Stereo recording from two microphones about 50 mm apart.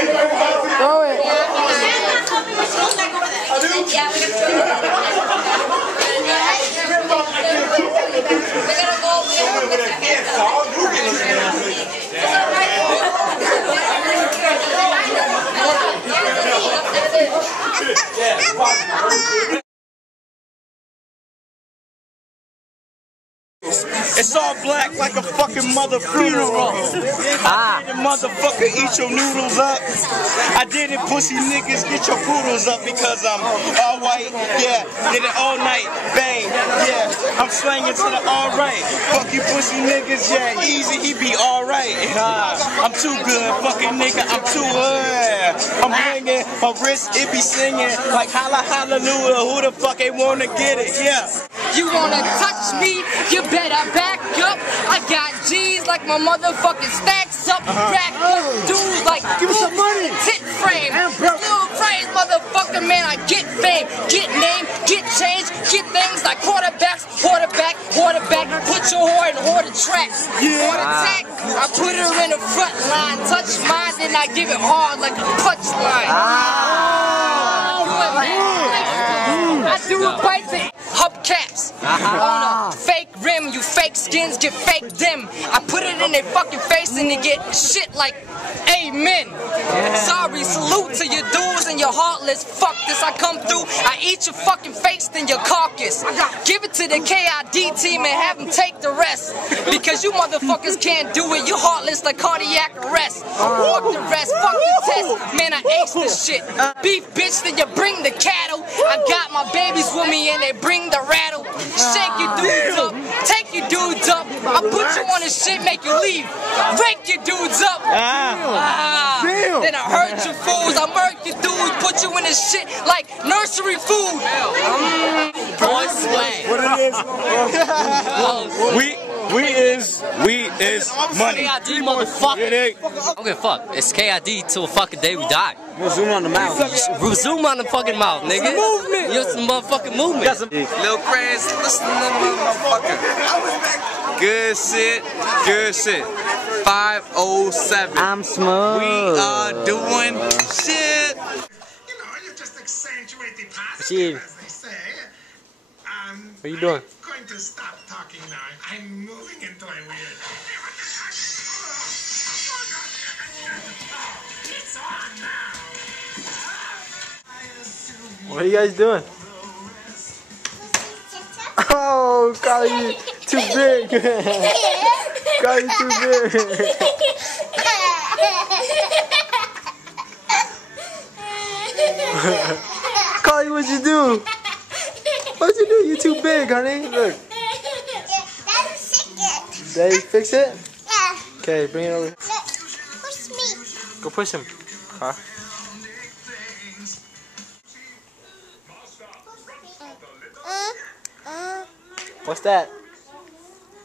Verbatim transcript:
Throw it. It's all black like a fucking mother funeral. I did the motherfucker eat your noodles up. I did it, pussy niggas, get your poodles up because I'm all white. Yeah, did it all night. Bang. Yeah, I'm slanging to the all right. Fuck you pussy niggas. Yeah, easy, he be all right. Uh, I'm too good, fucking nigga. I'm too good. I'm ringing, my wrist it be singing like holla hallelujah. Who the fuck ain't wanna get it? Yeah. You wanna touch me? You better back up. I got G's like my motherfucking stacks up. Uh-huh. Rack up dudes like give me some money. Tit frame. Little praise, motherfucker, man. I get fame, get name, get change, get things like quarterbacks, quarterback, quarterback. Put your whore in whore to track. Yeah. Whore attack. I put her in the front line. Touch mine, then I give it hard like a punchline. Ah. I do it by the hubcaps. Uh-huh. On a fake rim, you fake skins get fake dim. I put it in their fucking face and they get shit like amen. Yeah. Sorry, salute to your dudes and your heartless. Fuck this, I come through, I eat your fucking face then your carcass. Give it to the K I D team and have them take the rest. Because you motherfuckers can't do it, you heartless like cardiac arrest. Fuck the rest, fuck the test, man I ace this shit. Beef bitch, then you bring the cattle. I got my babies with me and they bring the rattle. Shake your dudes up, take your dudes up. I put you on the shit, make you leave. Rake your dudes up. Ah, then I hurt your fools, I murk your dudes, put you in the shit like nursery food. Mm, boy swag. What it is? we we is we is money. K I D motherfucker. I don't give a fuck. It's K I D till fucking day we die. We'll zoom on the mouth. We'll zoom on the fucking mouth, nigga. Movement. You're some motherfucking movement. Lil Craze, listen to the motherfucker. Good shit, good shit. five oh seven. I'm smooth. We are doing shit. You know, you just accentuate the positive, as they say. Um, what are you doing? I'm going to stop talking now. I'm moving into a weird. It's on now. What are you guys doing? Oh, Carly, too big. Carly, too big. Carly, what'd you do? What'd you do? You too big, honey. Look. Daddy, fix it? Yeah. Okay, bring it over. Look, push me. Go push him. Huh? Uh, uh. What's that?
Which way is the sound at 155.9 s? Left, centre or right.
Centre.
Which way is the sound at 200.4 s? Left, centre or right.
Centre.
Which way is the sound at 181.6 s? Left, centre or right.
Centre.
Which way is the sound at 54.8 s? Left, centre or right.
Left.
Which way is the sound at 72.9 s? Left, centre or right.
Centre.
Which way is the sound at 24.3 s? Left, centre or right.
Centre.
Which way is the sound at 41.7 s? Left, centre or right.
Centre.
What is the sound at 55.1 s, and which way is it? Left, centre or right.
Speech, centre.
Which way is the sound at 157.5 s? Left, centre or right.
Centre.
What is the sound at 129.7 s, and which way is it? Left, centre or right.
A man's voice, left.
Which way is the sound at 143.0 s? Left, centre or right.
Left.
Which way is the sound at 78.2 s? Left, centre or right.
Left.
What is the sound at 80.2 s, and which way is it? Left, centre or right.
Speech, centre.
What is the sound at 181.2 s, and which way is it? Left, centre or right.
Crying, centre.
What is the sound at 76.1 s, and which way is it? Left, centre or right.
Speech, right.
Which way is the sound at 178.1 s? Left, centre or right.
Right.